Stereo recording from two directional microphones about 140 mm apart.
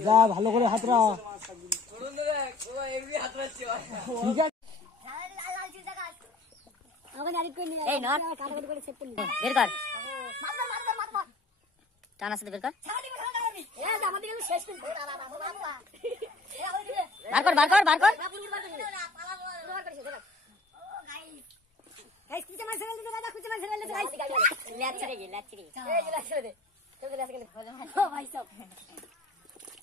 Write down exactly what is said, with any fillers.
যা ভালো করে হাতরা ঠিক আছে এই না কাটাকাটি করে সেট করে বের কর মার মার মার মার মার টানা সাথে বের কর এ আমাদের কাছে শেষ করে বার কর বার কর বার কর গাইস কিছে মার ছেড়ে দে দাদা কিছে মার ছেড়ে দে গাইস ল্যাচ ছেড়ে দে ল্যাচ ছেড়ে দে এই ল্যাচ ছেড়ে দে চল ল্যাচ ছেড়ে দে ও ভাই সব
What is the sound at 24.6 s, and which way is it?
A woman's voice, 80° right.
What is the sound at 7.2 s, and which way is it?
Speech, 50° right (ahead or behind).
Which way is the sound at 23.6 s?
5° left (ahead or behind).